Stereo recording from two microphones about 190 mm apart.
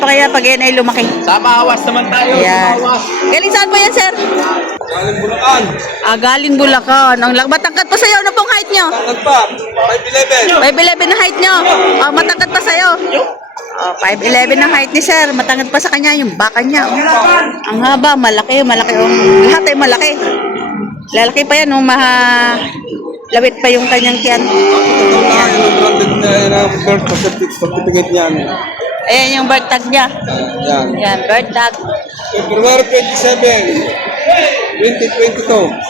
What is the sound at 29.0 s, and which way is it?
A woman's voice, centre (ahead or behind).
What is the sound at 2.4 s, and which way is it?
A man's voice, 20° left (ahead or behind).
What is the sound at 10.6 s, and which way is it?
A man's voice, 25° left (ahead or behind).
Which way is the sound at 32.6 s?
30° right (ahead or behind).